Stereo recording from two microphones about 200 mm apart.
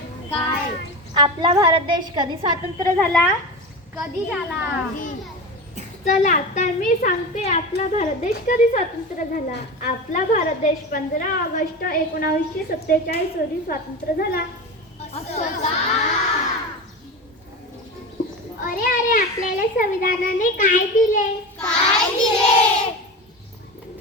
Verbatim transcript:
काय? आपला भारत देश कधी स्वतंत्र झाला? कधी झाला? चला तर मी सांगते आपला भारत देश कधी स्वतंत्र झाला. आपला भारत देश पंधरा ऑगस्ट एकोणावीसशे सत्तेचाळीस रोजी स्वतंत्र झाला. अरे अरे आपल्याला संविधानाने काय दिले? काय दिले?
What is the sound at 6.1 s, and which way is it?
A woman's voice, 40° left (ahead or behind).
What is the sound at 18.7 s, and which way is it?
A child's voice, 45° left (ahead or behind).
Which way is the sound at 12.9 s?
50° left (ahead or behind).